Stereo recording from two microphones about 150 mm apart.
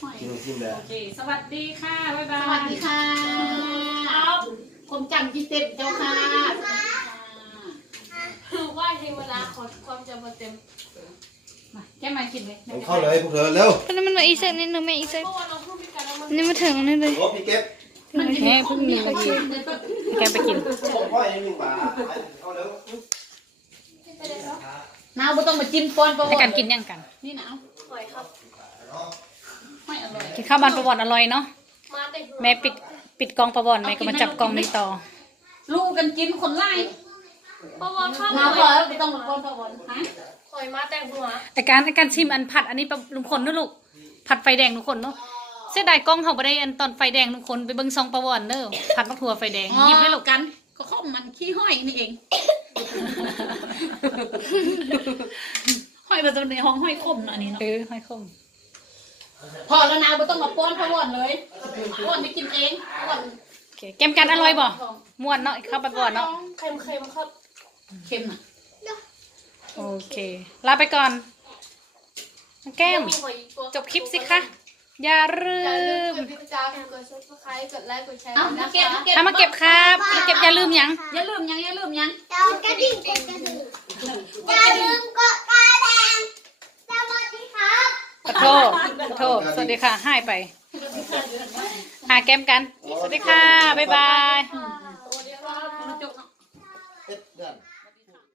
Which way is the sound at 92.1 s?
5° left (ahead or behind).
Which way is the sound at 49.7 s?
90° right.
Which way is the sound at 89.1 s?
5° left (ahead or behind).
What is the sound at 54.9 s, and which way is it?
Speech, 75° left (ahead or behind).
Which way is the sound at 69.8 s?
Centre (ahead or behind).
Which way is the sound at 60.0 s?
25° right (ahead or behind).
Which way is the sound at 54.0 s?
60° left (ahead or behind).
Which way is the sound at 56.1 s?
60° right (ahead or behind).